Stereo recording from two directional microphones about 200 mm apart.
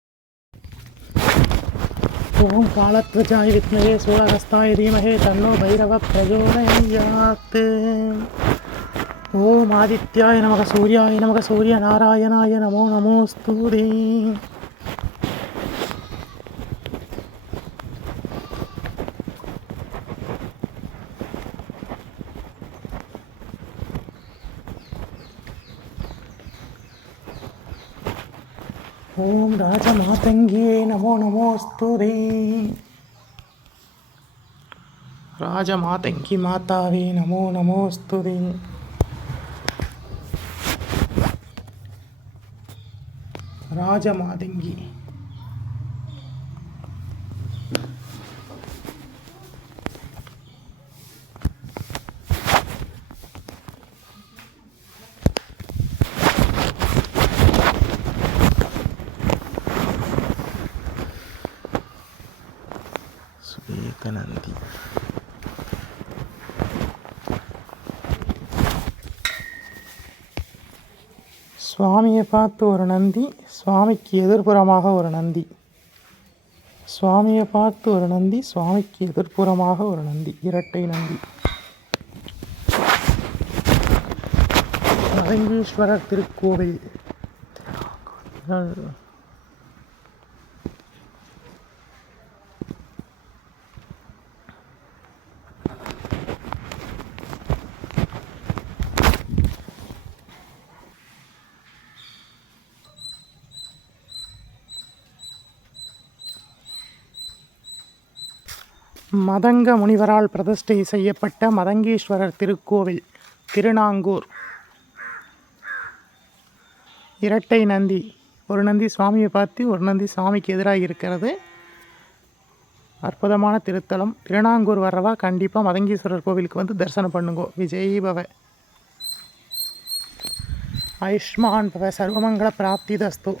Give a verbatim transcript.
ओम कालध्वजाय विद्महे सूर्यहस्ताय धीमहि तन्नो भैरवः प्रचोदयात्। ओम आदित्याय नमः सूर्याय नमः सूर्यनारायणाय नमो नमोस्तुते। ओम राजमातंग्ये नमो नमोस्तुते। राजमातंगी मातावे नमो नमोस्तुते। राजमातंगी श्वेतनंदी சுவாமியை பார்த்து ஒரு நந்தி, சுவாமிக்கு எதிர்ப்புறமாக ஒரு நந்தி. சுவாமியை பார்த்து ஒரு நந்தி, சுவாமிக்கு எதிர்ப்புறமாக ஒரு நந்தி, இரட்டை நந்தி. மதங்கீஸ்வரர் திருக்கோவில். மதங்க முனிவரால் பிரதிஷ்டை செய்யப்பட்ட மதங்கீஸ்வரர் திருக்கோவில் திருநாங்கூர். இரட்டை நந்தி, ஒரு நந்தி சுவாமியை பார்த்து ஒரு நந்தி சாமிக்கு எதிராக இருக்கிறது. அற்புதமான திருத்தலம். திருநாங்கூர் வர்றவா கண்டிப்பாக மதங்கீஸ்வரர் கோவிலுக்கு வந்து தரிசனம் பண்ணுங்கோ. விஜய் பவ, ஆயுஷ்மான் பவ, சர்வமங்கள பிராப்தி தஸ்து.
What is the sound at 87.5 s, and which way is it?
Biting, 70° left (ahead or behind).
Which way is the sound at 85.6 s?
65° left (ahead or behind).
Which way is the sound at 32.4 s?
75° left (ahead or behind).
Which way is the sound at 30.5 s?
60° left (ahead or behind).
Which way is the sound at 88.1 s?
75° left (ahead or behind).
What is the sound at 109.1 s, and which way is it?
Speech, 10° right (ahead or behind).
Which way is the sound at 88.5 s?
90° left.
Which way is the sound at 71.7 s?
25° left (ahead or behind).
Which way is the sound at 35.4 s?
5° right (ahead or behind).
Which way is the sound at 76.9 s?
25° left (ahead or behind).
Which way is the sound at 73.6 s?
20° left (ahead or behind).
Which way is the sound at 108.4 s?
65° right (ahead or behind).